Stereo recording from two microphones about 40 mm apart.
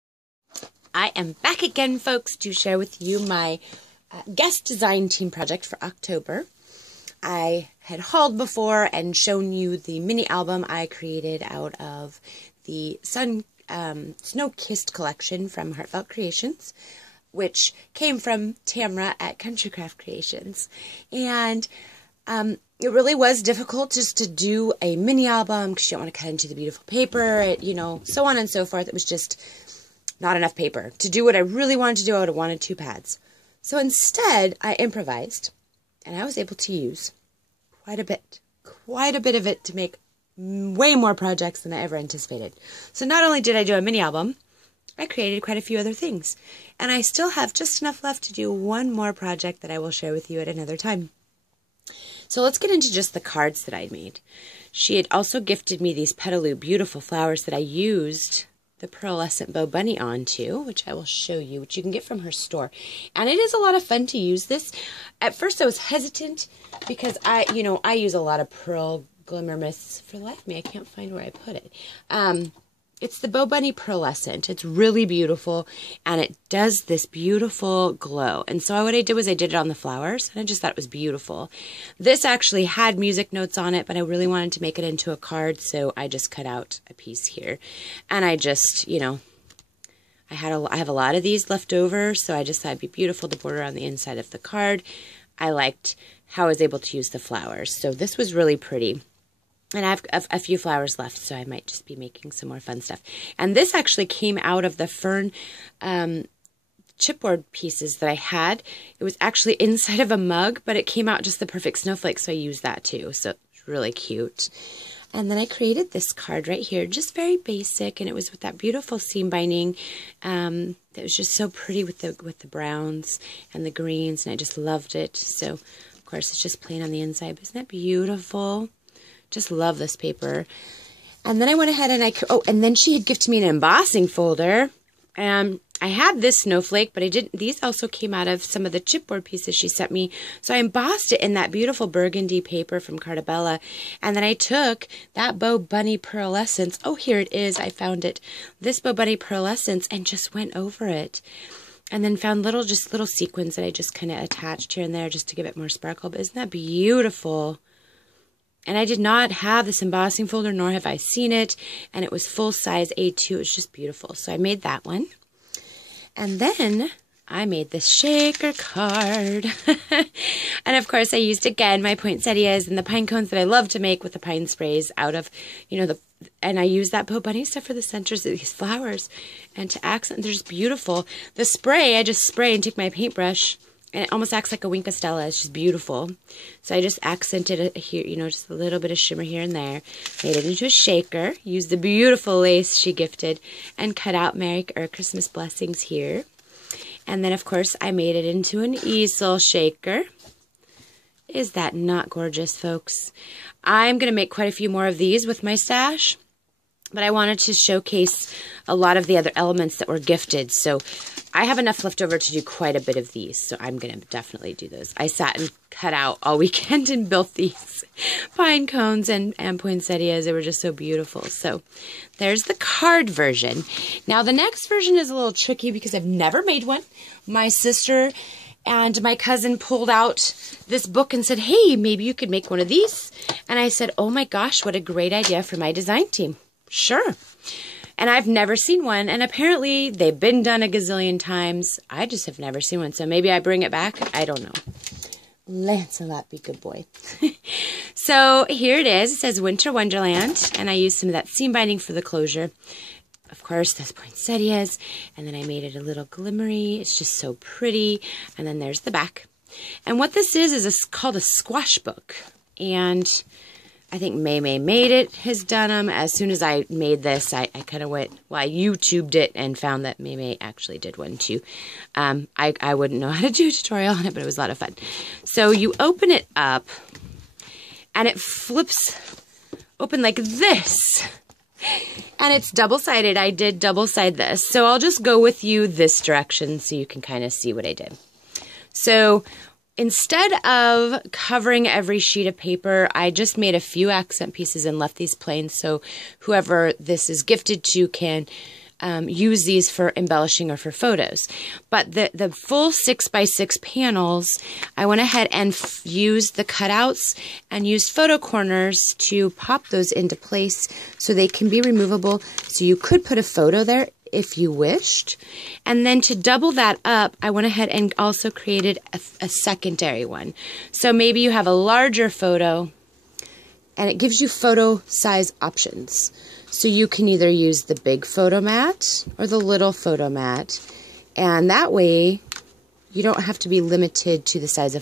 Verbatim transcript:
I am back again, folks, to share with you my uh, guest design team project for October. I had hauled before and shown you the mini album I created out of the Sun um, Snow-Kissed collection from Heartfelt Creations, which came from Tamra at Countrycraft Creations. And um, it really was difficult just to do a mini album because you don't want to cut into the beautiful paper, it, you know, so on and so forth. It was just not enough paper. To do what I really wanted to do, I would have wanted two pads. So instead, I improvised, and I was able to use quite a bit, quite a bit of it to make way more projects than I ever anticipated. So not only did I do a mini album, I created quite a few other things. And I still have just enough left to do one more project that I will share with you at another time. So let's get into just the cards that I made. She had also gifted me these Petaloo beautiful flowers that I used the Pearlescent Bow Bunny onto, which I will show you, which you can get from her store. And it is a lot of fun to use this. At first I was hesitant because I, you know, I use a lot of Pearl Glimmer Mists. For the life of me, I can't find where I put it. Um, it's the Bow Bunny Pearlescent. It's really beautiful, and it does this beautiful glow. And so what I did was I did it on the flowers, and I just thought it was beautiful. This actually had music notes on it, but I really wanted to make it into a card, so I just cut out a piece here. And I just, you know, I had a, I have a lot of these left over, so I just thought it'd be beautiful to border on the inside of the card. I liked how I was able to use the flowers, so this was really pretty. And I have a, a few flowers left, so I might just be making some more fun stuff. And this actually came out of the fern um, chipboard pieces that I had. It was actually inside of a mug, but it came out just the perfect snowflake, so I used that too. So it's really cute. And then I created this card right here, just very basic, and it was with that beautiful seam binding um, that was just so pretty with the with the browns and the greens, and I just loved it. So, of course, it's just plain on the inside, but isn't that beautiful? Just love this paper. And then I went ahead and I, oh, and then she had gifted me an embossing folder. Um, I had this snowflake, but I didn't, these also came out of some of the chipboard pieces she sent me. So I embossed it in that beautiful burgundy paper from Cartabella. And then I took that Bow Bunny Pearlescence. Oh, here it is. I found it. This Bow Bunny Pearlescence and just went over it. And then found little, just little sequins that I just kind of attached here and there just to give it more sparkle. But isn't that beautiful? And I did not have this embossing folder, nor have I seen it. And it was full size A two. It was just beautiful. So I made that one. And then I made this shaker card. And of course I used again my poinsettias and the pine cones that I love to make with the pine sprays out of, you know, the, and I used that Bow Bunny stuff for the centers of these flowers. And to accent, they're just beautiful. The spray, I just spray and take my paintbrush, and it almost acts like a Wink of Stella. It's just beautiful. So I just accented it here, you know, just a little bit of shimmer here and there. Made it into a shaker. Used the beautiful lace she gifted, and cut out Merry or Christmas blessings here. And then, of course, I made it into an easel shaker. Is that not gorgeous, folks? I'm going to make quite a few more of these with my stash. But I wanted to showcase a lot of the other elements that were gifted. So I have enough left over to do quite a bit of these. So I'm going to definitely do those. I sat and cut out all weekend and built these pine cones and, and poinsettias. They were just so beautiful. So there's the card version. Now the next version is a little tricky because I've never made one. My sister and my cousin pulled out this book and said, hey, maybe you could make one of these. And I said, oh my gosh, what a great idea for my design team. Sure. And I've never seen one, and apparently they've been done a gazillion times. I just have never seen one, so maybe I bring it back. I don't know. Lancelot, be good boy. So here it is. It says Winter Wonderland, and I used some of that seam binding for the closure. Of course, those poinsettias, and then I made it a little glimmery. It's just so pretty. And then there's the back. And what this is is a, called a squash book, and I think May May Made It has done them. As soon as I made this, I, I kind of went, well, I YouTubed it and found that May May actually did one too. Um, I, I wouldn't know how to do a tutorial on it, but it was a lot of fun. So you open it up, and it flips open like this. And it's double-sided. I did double-side this. So I'll just go with you this direction so you can kind of see what I did. So instead of covering every sheet of paper, I just made a few accent pieces and left these plain so whoever this is gifted to can um, use these for embellishing or for photos. But the, the full six by six panels, I went ahead and f used the cutouts and used photo corners to pop those into place so they can be removable. So you could put a photo there if you wished. And then to double that up, I went ahead and also created a, a secondary one. So maybe you have a larger photo and it gives you photo size options. So you can either use the big photo mat or the little photo mat. And that way you don't have to be limited to the size of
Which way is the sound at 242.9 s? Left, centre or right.
Right.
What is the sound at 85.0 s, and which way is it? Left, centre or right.
Speech, right.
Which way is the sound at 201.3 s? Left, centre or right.
Right.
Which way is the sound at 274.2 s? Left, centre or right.
Right.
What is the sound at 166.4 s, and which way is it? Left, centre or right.
Speech, right.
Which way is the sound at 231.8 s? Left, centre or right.
Centre.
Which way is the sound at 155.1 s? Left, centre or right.
Right.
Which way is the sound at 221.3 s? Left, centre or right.
Right.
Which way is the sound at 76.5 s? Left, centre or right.
Right.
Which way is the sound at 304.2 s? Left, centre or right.
Right.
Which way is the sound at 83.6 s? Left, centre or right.
Right.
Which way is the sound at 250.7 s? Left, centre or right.
Right.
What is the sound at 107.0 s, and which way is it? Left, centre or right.
Speech, right.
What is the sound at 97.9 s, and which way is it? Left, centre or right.
Speech, left.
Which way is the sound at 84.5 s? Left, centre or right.
Right.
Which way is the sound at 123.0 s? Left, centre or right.
Right.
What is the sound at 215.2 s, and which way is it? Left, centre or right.
Speech, right.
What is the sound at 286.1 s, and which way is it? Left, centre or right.
Speech, right.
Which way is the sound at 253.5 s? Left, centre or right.
Right.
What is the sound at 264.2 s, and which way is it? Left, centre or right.
A woman's voice, right.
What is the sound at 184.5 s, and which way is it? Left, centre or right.
A woman's voice, right.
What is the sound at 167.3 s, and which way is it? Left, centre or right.
Speech, right.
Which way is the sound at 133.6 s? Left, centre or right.
Right.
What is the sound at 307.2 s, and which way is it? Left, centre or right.
Speech, centre.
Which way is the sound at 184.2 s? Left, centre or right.
Right.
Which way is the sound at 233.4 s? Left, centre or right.
Centre.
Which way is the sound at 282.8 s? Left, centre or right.
Right.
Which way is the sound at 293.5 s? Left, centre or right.
Centre.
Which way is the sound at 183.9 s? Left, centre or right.
Right.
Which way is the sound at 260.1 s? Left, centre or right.
Right.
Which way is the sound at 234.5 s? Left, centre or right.
Centre.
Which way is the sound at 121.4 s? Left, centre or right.
Right.